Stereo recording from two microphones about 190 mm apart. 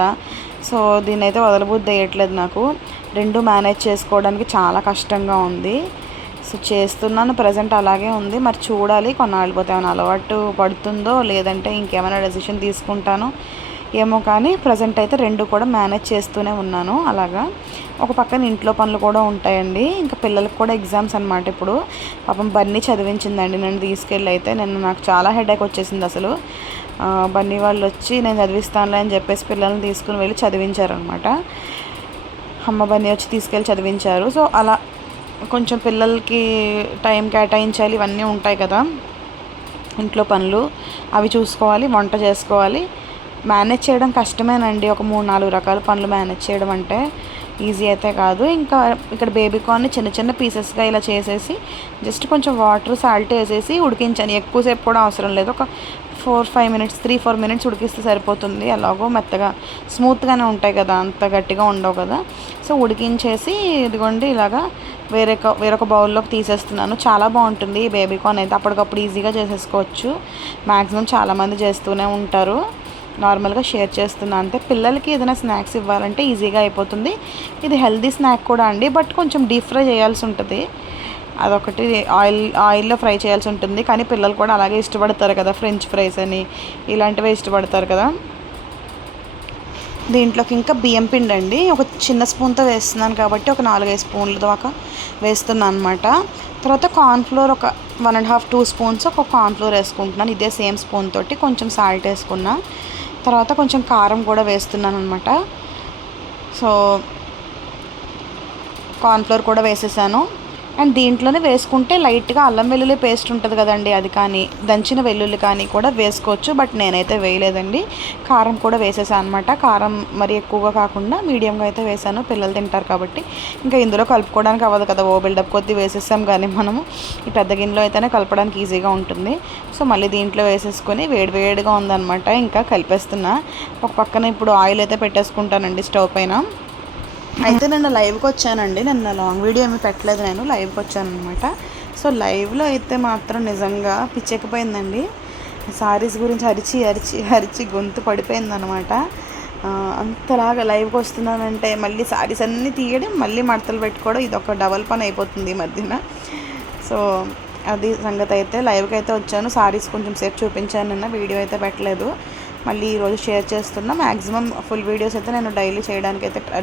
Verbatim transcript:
So దీని అయితే వదలబుద్ధి వేయట్లేదు నాకు. రెండు మేనేజ్ చేసుకోవడానికి చాలా కష్టంగా ఉంది. సో చేస్తున్నాను, ప్రజెంట్ అలాగే ఉంది. మరి చూడాలి కొన్నాళ్ళు పోతే ఏమైనా అలవాటు పడుతుందో లేదంటే ఇంకేమైనా డెసిషన్ తీసుకుంటానో ఏమో, కానీ ప్రజెంట్ అయితే రెండు కూడా మేనేజ్ చేస్తూనే ఉన్నాను. అలాగా ఒక పక్కన ఇంట్లో పనులు కూడా ఉంటాయండి. ఇంకా పిల్లలకు కూడా ఎగ్జామ్స్ అనమాట. ఇప్పుడు పాపం బన్నీ చదివించిందండి నన్ను తీసుకెళ్ళి. అయితే నేను నాకు చాలా హెడేక్ వచ్చేసింది అసలు. బన్నీ వాళ్ళు వచ్చి నేను చదివిస్తానులే అని చెప్పేసి పిల్లల్ని తీసుకుని వెళ్ళి చదివించారనమాట. అమ్మ బన్నీ వచ్చి తీసుకెళ్ళి చదివించారు. సో అలా కొంచెం పిల్లలకి టైం కేటాయించాలి, ఇవన్నీ ఉంటాయి కదా ఇంట్లో పనులు, అవి చూసుకోవాలి, వంట చేసుకోవాలి. మేనేజ్ చేయడం కష్టమేనండి. ఒక మూడు నాలుగు రకాల పనులు మేనేజ్ చేయడం అంటే ఈజీ అయితే కాదు. ఇంకా ఇక్కడ బేబీకార్న్ని చిన్న చిన్న పీసెస్గా ఇలా చేసేసి జస్ట్ కొంచెం వాటర్ సాల్ట్ వేసేసి ఉడికించాను. ఎక్కువసేపు కూడా అవసరం లేదు, ఒక four five minutes three four minutes ఉడికిస్తే సరిపోతుంది. ఎలాగో మెత్తగా స్మూత్గానే ఉంటాయి కదా, అంత గట్టిగా ఉండవు కదా. సో ఉడికించేసి ఇదిగోండి ఇలాగా వేరే వేరొక బౌల్లోకి తీసేస్తున్నాను. చాలా బాగుంటుంది ఈ బేబీకార్న్ అయితే, అప్పటికప్పుడు ఈజీగా చేసేసుకోవచ్చు. మ్యాక్సిమం చాలామంది చేస్తూనే ఉంటారు. నార్మల్గా షేర్ చేస్తున్నా అంతే. పిల్లలకి ఏదైనా స్నాక్స్ ఇవ్వాలంటే ఈజీగా అయిపోతుంది. ఇది హెల్దీ స్నాక్ కూడా అండి, బట్ కొంచెం డీప్ ఫ్రై చేయాల్సి ఉంటుంది. అదొకటి ఆయిల్ ఆయిల్లో ఫ్రై చేయాల్సి ఉంటుంది. కానీ పిల్లలు కూడా అలాగే ఇష్టపడతారు కదా, ఫ్రెంచ్ ఫ్రైస్ అని ఇలాంటివే ఇష్టపడతారు కదా. దీంట్లోకి ఇంకా బియ్యం పిండి అండి, ఒక చిన్న స్పూన్తో వేస్తున్నాను కాబట్టి ఒక నాలుగైదు స్పూన్ల దాకా వేస్తున్నాను అనమాట. తర్వాత కార్న్ఫ్లోర్ ఒక one and half two spoons ఒక కార్న్ఫ్లోర్ వేసుకుంటున్నాను. ఇదే సేమ్ స్పూన్ తోటి కొంచెం సాల్ట్ వేసుకున్నా. తర్వాత కొంచెం కారం కూడా వేస్తున్నాను అనమాట. సో కార్న్ఫ్లోర్ కూడా వేసేసాను. అండ్ దీంట్లోనే వేసుకుంటే లైట్గా అల్లం వెల్లుల్లి పేస్ట్ ఉంటుంది కదండి, అది కానీ దంచిన వెల్లుల్లి కానీ కూడా వేసుకోవచ్చు. బట్ నేనైతే వేయలేదండి. కారం కూడా వేసేసాను అనమాట. కారం మరి ఎక్కువగా కాకుండా మీడియంగా అయితే వేసాను, పిల్లలు తింటారు కాబట్టి. ఇంకా ఇందులో కలుపుకోవడానికి అవ్వదు కదా, ఓ బిల్డప్ కొద్ది వేసేసాం. కానీ మనము ఈ పెద్ద గిన్నెలో అయితేనే కలపడానికి ఈజీగా ఉంటుంది. సో మళ్ళీ దీంట్లో వేసేసుకొని వేడి వేడిగా ఉందన్నమాట, ఇంకా కలిపేస్తున్నా. ఒక పక్కన ఇప్పుడు ఆయిల్ అయితే పెట్టేసుకుంటానండి స్టవ్ పైన. అయితే నిన్న లైవ్కి వచ్చానండి, నిన్న లాంగ్ వీడియో ఏమీ పెట్టలేదు, నేను లైవ్కి వచ్చాను అనమాట. సో లైవ్లో అయితే మాత్రం నిజంగా పిచ్చెక్కిపోయిందండి. సారీస్ గురించి అరిచి అరిచి అరిచి గొంతు పడిపోయిందనమాట. అంతలాగా లైవ్కి వస్తున్నానంటే మళ్ళీ సారీస్ అన్నీ తీయడం, మళ్ళీ మడతలు పెట్టుకోవడం, ఇది ఒక డబల్ పని అయిపోతుంది ఈ మధ్యన. సో అది సంగతి. అయితే లైవ్కి అయితే వచ్చాను, సారీస్ కొంచెం సేపు చూపించాను నిన్న, వీడియో అయితే పెట్టలేదు. మళ్ళీ ఈరోజు షేర్ చేస్తున్నా. మ్యాక్సిమం ఫుల్ వీడియోస్ అయితే నేను డైలీ చేయడానికి అయితే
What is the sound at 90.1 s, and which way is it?
Speech, 15° right (ahead or behind).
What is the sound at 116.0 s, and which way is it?
Speech, 15° right (ahead or behind).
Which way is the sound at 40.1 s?
10° right (ahead or behind).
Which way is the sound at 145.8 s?
5° right (ahead or behind).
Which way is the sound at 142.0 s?
Centre (ahead or behind).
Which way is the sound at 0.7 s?
10° right (ahead or behind).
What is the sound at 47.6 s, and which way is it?
Speech, 10° right (ahead or behind).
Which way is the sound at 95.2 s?
15° right (ahead or behind).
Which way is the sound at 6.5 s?
10° right (ahead or behind).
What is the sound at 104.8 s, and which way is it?
Speech, 25° right (ahead or behind).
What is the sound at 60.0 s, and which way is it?
Speech, 25° right (ahead or behind).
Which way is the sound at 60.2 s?
10° right (ahead or behind).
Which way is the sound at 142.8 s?
10° right (ahead or behind).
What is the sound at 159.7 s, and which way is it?
Speech, 15° left (ahead or behind).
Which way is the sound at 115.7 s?
30° right (ahead or behind).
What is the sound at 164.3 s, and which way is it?
A woman's voice, centre (ahead or behind).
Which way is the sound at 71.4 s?
10° right (ahead or behind).